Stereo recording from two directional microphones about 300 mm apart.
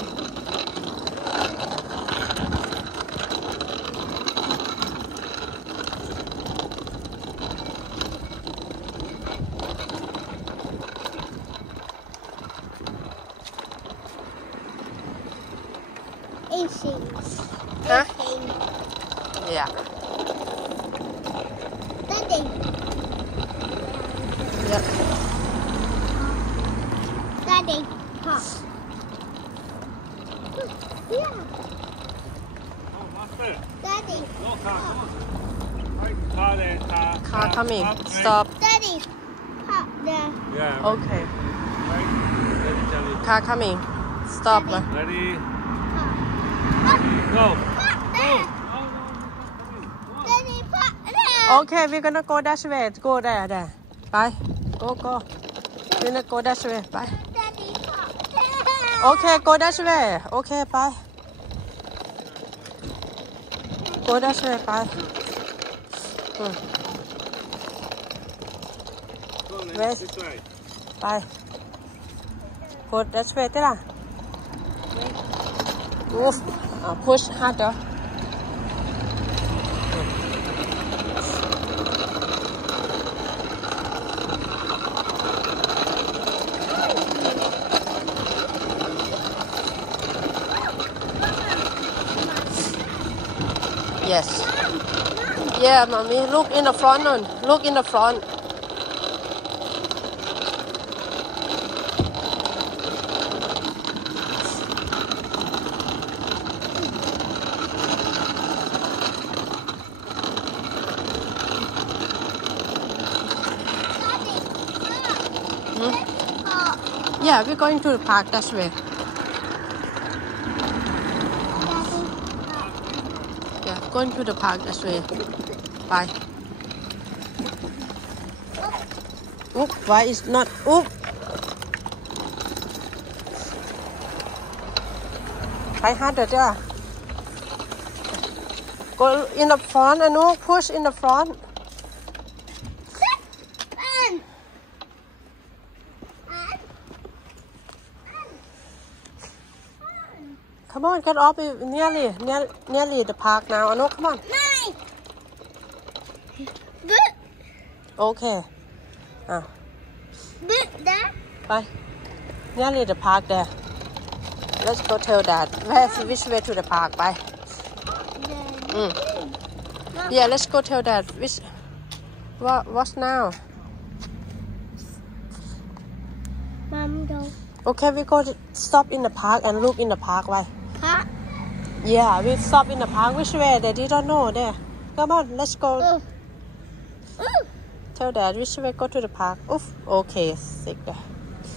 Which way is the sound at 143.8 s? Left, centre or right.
Right.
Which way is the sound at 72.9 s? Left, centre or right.
Centre.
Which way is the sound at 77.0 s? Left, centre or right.
Centre.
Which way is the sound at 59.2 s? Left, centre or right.
Centre.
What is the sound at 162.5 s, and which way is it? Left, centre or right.
Speech, centre.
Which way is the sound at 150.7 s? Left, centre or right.
Centre.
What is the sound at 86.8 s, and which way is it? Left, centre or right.
Vehicle, right.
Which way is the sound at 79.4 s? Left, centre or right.
Right.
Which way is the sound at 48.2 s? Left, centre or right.
Right.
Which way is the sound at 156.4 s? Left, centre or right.
Right.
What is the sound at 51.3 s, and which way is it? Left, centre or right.
Speech, centre.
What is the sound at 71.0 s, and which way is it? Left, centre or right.
Speech, centre.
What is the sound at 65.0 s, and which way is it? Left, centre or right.
Vehicle, right.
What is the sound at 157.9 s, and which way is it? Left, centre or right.
Speech, centre.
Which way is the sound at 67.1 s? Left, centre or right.
Centre.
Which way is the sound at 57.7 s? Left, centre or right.
Centre.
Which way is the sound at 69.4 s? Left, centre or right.
Centre.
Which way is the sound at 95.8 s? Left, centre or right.
Centre.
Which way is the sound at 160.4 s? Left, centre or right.
Right.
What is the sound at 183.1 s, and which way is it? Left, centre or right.
Speech, centre.